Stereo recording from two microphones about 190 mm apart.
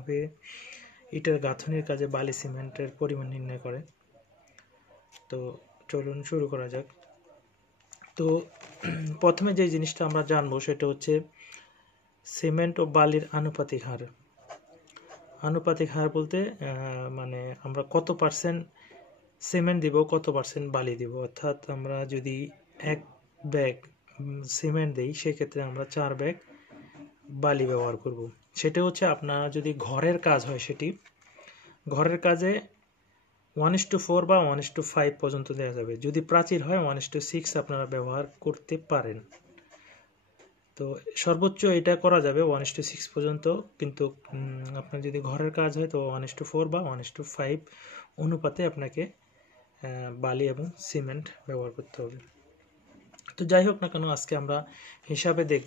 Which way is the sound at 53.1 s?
55° left (ahead or behind).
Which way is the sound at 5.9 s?
45° left (ahead or behind).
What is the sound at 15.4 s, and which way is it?
Speech, 50° left (ahead or behind).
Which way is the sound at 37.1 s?
50° left (ahead or behind).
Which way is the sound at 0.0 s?
45° left (ahead or behind).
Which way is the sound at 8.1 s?
45° left (ahead or behind).